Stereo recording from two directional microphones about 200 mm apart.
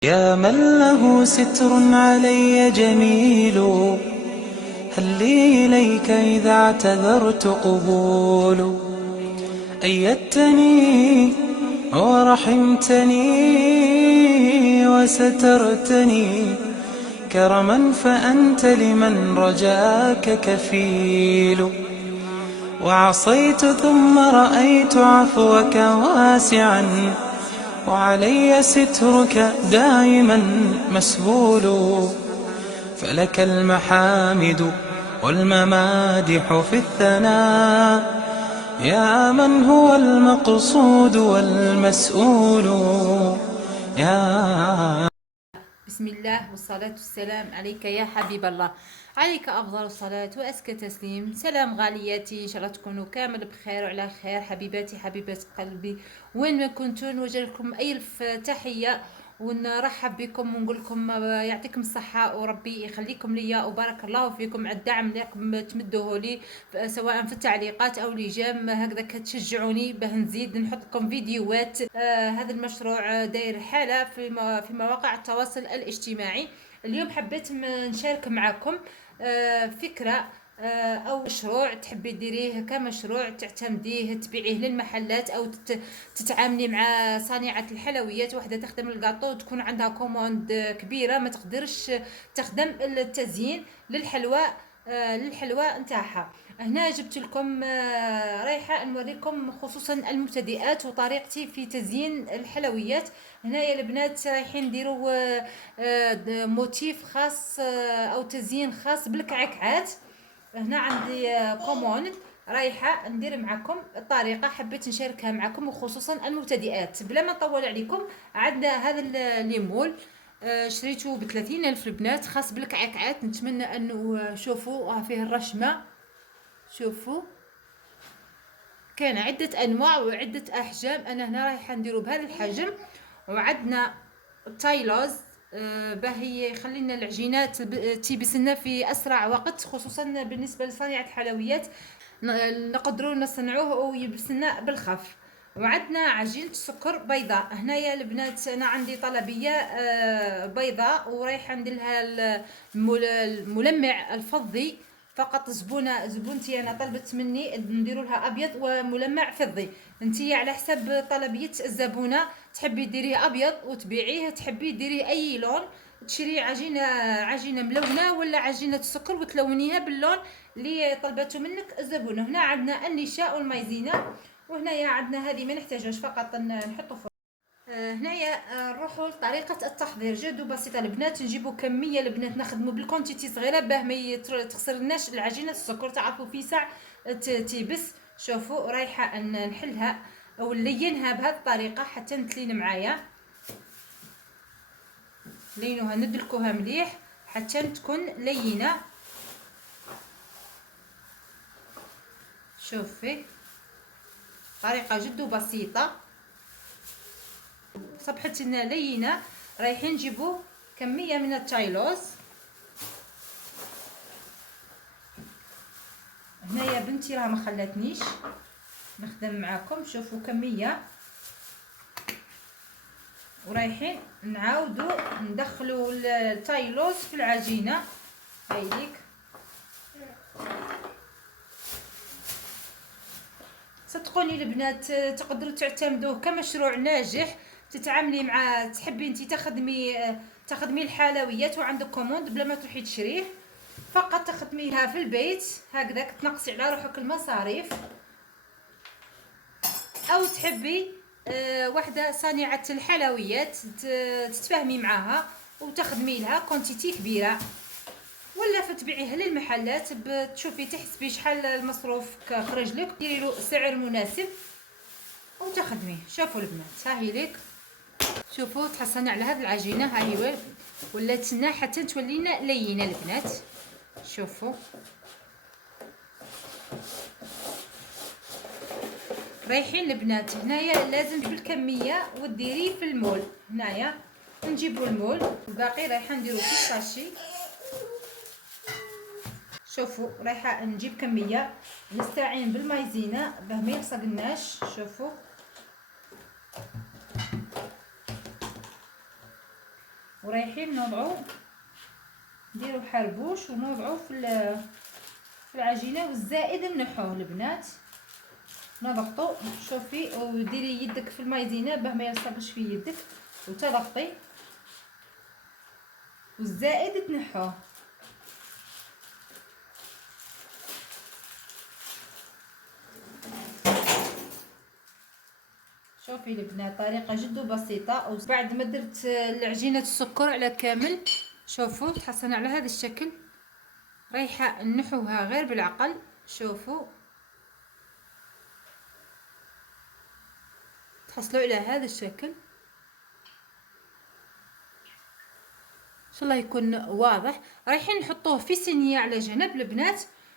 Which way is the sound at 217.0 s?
45° right (ahead or behind).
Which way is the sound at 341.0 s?
50° right (ahead or behind).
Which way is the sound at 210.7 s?
45° right (ahead or behind).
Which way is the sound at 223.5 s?
45° right (ahead or behind).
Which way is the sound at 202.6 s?
50° right (ahead or behind).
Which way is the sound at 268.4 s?
55° right (ahead or behind).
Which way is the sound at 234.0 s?
45° right (ahead or behind).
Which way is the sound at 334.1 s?
55° right (ahead or behind).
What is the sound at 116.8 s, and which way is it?
A woman's voice, 45° right (ahead or behind).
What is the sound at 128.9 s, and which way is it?
A woman's voice, 45° right (ahead or behind).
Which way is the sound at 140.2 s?
40° right (ahead or behind).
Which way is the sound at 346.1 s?
50° right (ahead or behind).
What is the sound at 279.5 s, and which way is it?
A woman's voice, 55° right (ahead or behind).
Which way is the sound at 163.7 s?
45° right (ahead or behind).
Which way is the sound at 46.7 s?
45° right (ahead or behind).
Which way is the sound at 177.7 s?
55° right (ahead or behind).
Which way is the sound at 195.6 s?
50° right (ahead or behind).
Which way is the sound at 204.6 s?
50° right (ahead or behind).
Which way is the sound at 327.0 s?
30° right (ahead or behind).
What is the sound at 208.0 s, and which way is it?
A woman's voice, 50° right (ahead or behind).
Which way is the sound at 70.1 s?
50° right (ahead or behind).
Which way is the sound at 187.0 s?
45° right (ahead or behind).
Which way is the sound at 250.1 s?
45° right (ahead or behind).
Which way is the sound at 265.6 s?
50° right (ahead or behind).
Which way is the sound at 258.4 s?
50° right (ahead or behind).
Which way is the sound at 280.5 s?
50° right (ahead or behind).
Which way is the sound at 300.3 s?
40° right (ahead or behind).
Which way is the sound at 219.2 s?
45° right (ahead or behind).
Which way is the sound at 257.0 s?
50° right (ahead or behind).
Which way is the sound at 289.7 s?
50° right (ahead or behind).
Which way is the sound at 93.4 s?
45° right (ahead or behind).